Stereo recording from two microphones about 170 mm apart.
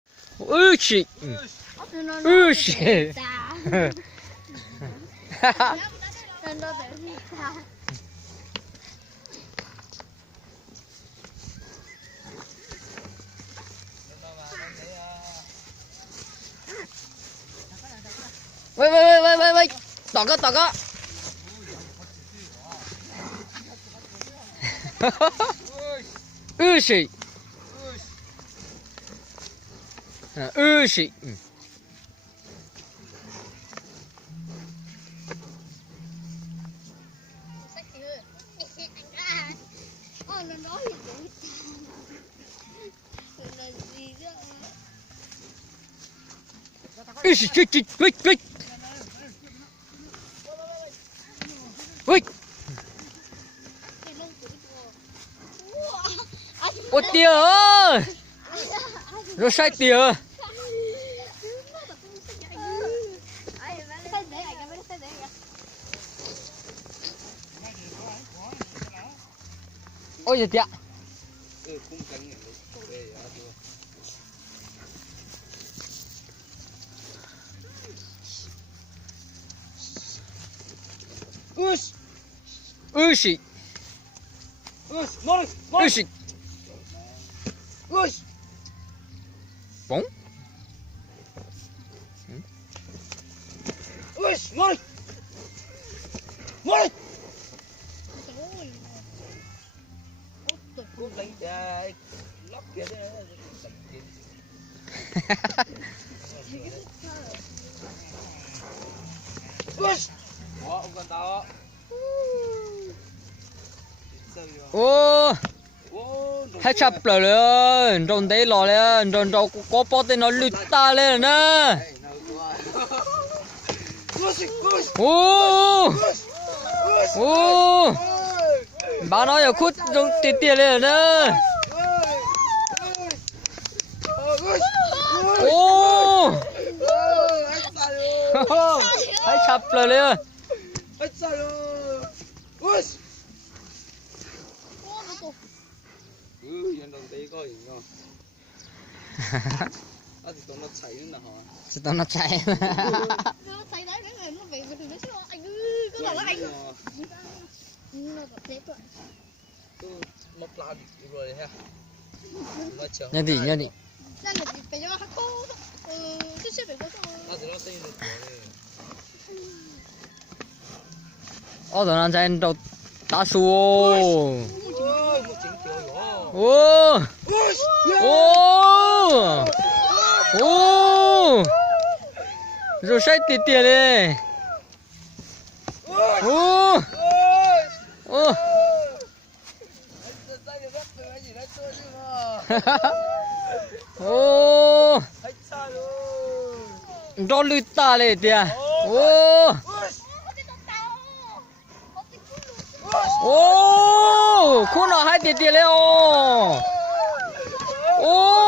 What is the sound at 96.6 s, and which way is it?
Dog, 50° left (ahead or behind).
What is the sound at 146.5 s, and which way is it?
Speech, 60° left (ahead or behind).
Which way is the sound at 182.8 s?
10° left (ahead or behind).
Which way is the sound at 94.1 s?
50° left (ahead or behind).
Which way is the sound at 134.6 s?
30° left (ahead or behind).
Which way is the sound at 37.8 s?
50° left (ahead or behind).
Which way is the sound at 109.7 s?
45° left (ahead or behind).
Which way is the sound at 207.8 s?
45° left (ahead or behind).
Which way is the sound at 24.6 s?
10° left (ahead or behind).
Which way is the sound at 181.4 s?
45° left (ahead or behind).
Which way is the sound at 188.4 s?
40° left (ahead or behind).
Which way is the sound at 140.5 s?
65° left (ahead or behind).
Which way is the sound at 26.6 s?
10° left (ahead or behind).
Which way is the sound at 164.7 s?
50° left (ahead or behind).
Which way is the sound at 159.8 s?
60° left (ahead or behind).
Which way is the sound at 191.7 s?
35° left (ahead or behind).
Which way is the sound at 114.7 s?
10° left (ahead or behind).